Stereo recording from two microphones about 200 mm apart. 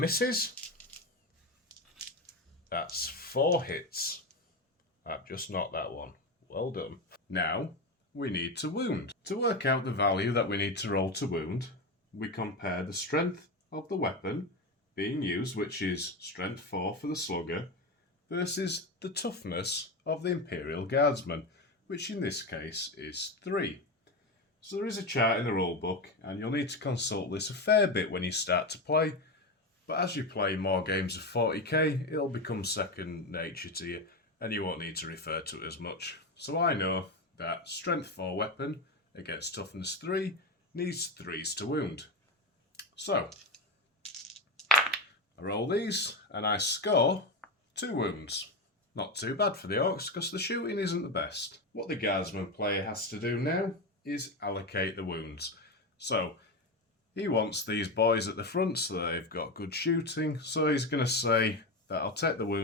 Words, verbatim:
Misses. That's four hits. I've just knocked that one. Well done. Now, we need to wound. To work out the value that we need to roll to wound, we compare the strength of the weapon being used, which is strength four for the slugger, versus the toughness of the Imperial Guardsman, which in this case is three. So there is a chart in the rulebook, and you'll need to consult this a fair bit when you start to play, but as you play more games of forty K, it'll become second nature to you, and you won't need to refer to it as much. So I know that strength four weapon against toughness three needs threes to wound. So, I roll these, and I score two wounds. Not too bad for the Orcs, because the shooting isn't the best. What the Guardsman player has to do now is allocate the wounds. So, he wants these boys at the front so they've got good shooting, so he's going to say that I'll take the wounds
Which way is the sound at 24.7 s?
55° left (ahead or behind).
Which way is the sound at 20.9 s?
55° left (ahead or behind).